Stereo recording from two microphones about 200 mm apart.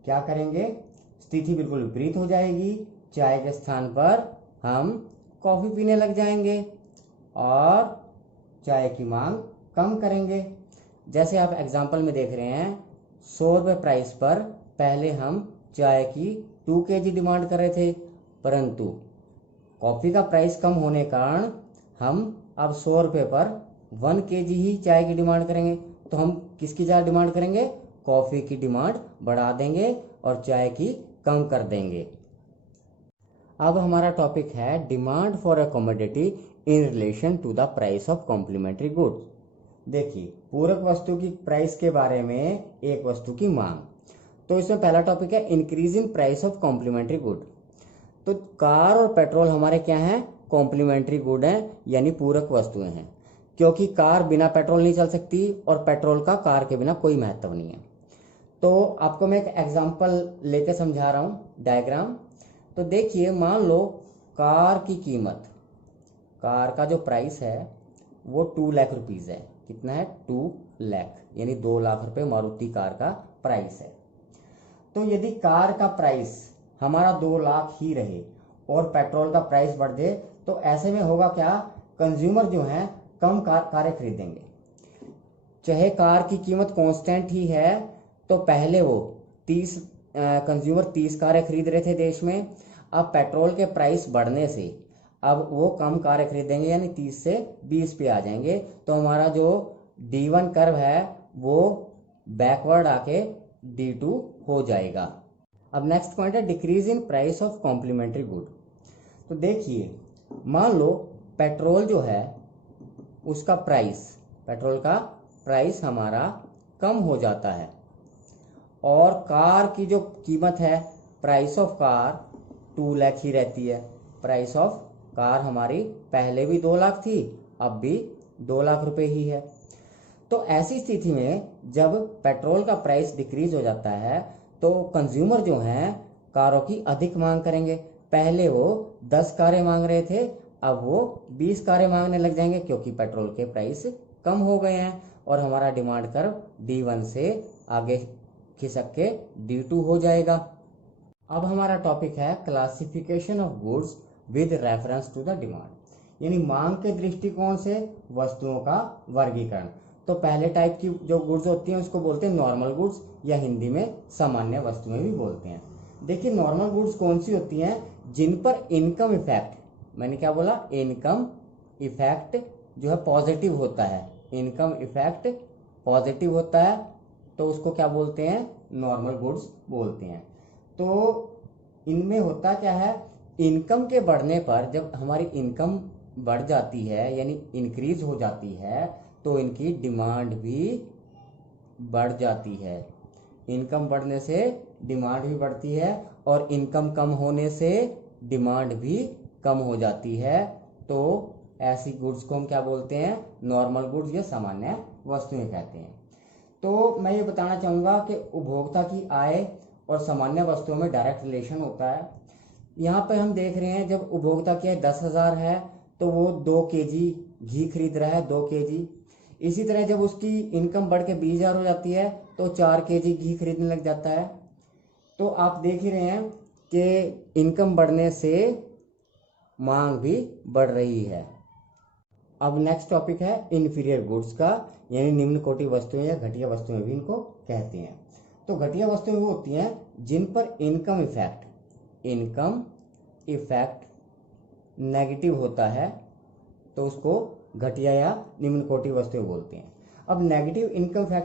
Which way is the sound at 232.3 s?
45° right (ahead or behind).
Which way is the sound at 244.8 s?
50° right (ahead or behind).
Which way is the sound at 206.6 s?
50° right (ahead or behind).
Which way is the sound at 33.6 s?
45° right (ahead or behind).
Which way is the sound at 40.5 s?
50° right (ahead or behind).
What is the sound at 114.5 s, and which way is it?
A woman's voice, 50° right (ahead or behind).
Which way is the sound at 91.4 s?
50° right (ahead or behind).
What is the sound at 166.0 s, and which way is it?
A man's voice, 50° right (ahead or behind).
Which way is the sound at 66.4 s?
50° right (ahead or behind).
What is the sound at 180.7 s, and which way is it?
A man's voice, 50° right (ahead or behind).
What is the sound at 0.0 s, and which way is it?
Speech, 50° right (ahead or behind).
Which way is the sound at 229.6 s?
50° right (ahead or behind).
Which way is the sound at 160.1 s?
45° right (ahead or behind).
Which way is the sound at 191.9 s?
50° right (ahead or behind).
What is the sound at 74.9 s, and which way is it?
Speech, 55° right (ahead or behind).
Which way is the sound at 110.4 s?
50° right (ahead or behind).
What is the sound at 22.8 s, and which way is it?
Speech, 50° right (ahead or behind).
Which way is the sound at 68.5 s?
50° right (ahead or behind).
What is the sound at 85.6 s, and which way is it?
Speech, 50° right (ahead or behind).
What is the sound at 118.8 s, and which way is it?
A woman's voice, 50° right (ahead or behind).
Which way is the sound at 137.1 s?
50° right (ahead or behind).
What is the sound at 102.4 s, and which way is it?
Speech, 50° right (ahead or behind).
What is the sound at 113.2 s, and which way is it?
Speech, 50° right (ahead or behind).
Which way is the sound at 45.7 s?
45° right (ahead or behind).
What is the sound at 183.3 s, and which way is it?
Speech, 50° right (ahead or behind).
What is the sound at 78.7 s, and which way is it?
Speech, 55° right (ahead or behind).